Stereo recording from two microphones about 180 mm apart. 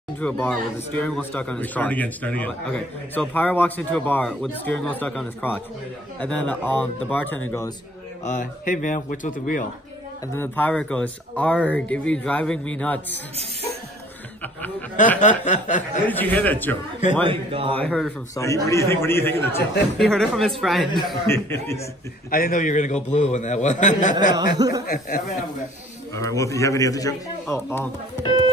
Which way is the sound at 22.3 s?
50° left (ahead or behind).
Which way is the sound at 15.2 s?
40° left (ahead or behind).